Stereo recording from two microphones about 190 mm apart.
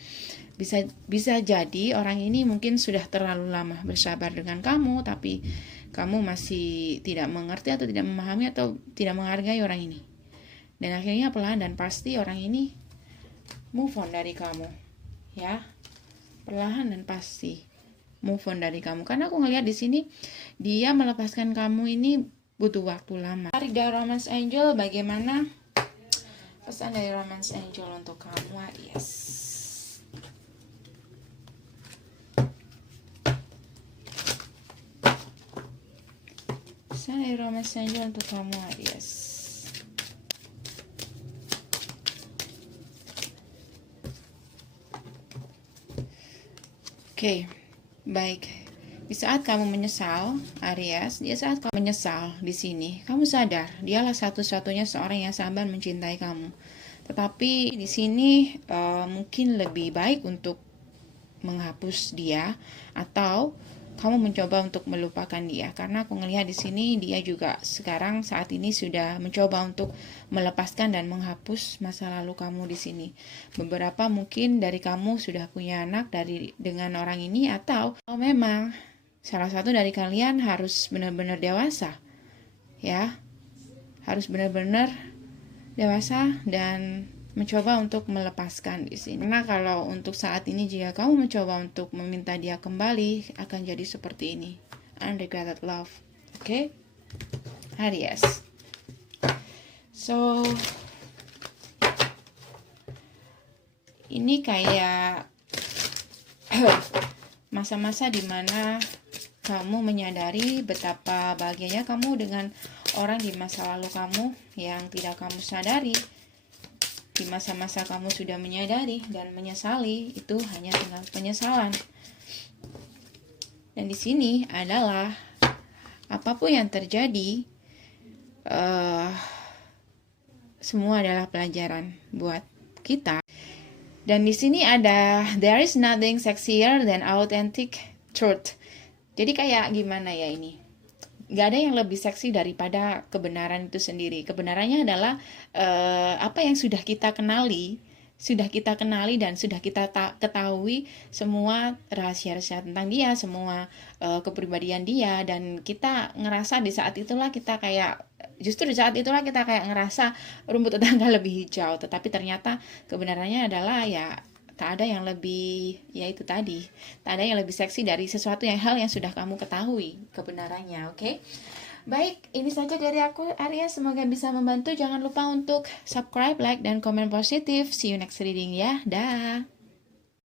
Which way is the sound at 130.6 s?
40° left (ahead or behind).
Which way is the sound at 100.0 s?
50° left (ahead or behind).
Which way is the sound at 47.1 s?
40° left (ahead or behind).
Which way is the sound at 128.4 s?
45° left (ahead or behind).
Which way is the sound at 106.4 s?
50° left (ahead or behind).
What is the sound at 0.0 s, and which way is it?
A woman's voice, 40° left (ahead or behind).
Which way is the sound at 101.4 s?
25° left (ahead or behind).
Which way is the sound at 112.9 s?
45° left (ahead or behind).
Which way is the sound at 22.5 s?
45° left (ahead or behind).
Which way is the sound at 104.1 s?
45° left (ahead or behind).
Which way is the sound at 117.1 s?
45° left (ahead or behind).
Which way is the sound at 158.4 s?
40° left (ahead or behind).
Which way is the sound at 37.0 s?
45° left (ahead or behind).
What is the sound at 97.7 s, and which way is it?
A woman's voice, 45° left (ahead or behind).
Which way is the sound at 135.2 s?
40° left (ahead or behind).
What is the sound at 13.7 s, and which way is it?
A woman's voice, 50° left (ahead or behind).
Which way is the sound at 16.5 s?
50° left (ahead or behind).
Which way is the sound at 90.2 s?
40° left (ahead or behind).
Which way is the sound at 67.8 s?
45° left (ahead or behind).